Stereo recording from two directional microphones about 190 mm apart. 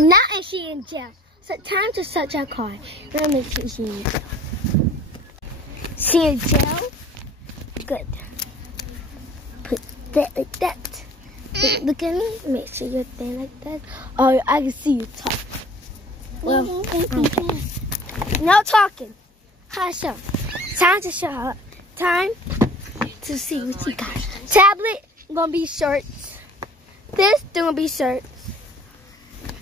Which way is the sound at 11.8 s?
Centre (ahead or behind).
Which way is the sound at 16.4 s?
30° left (ahead or behind).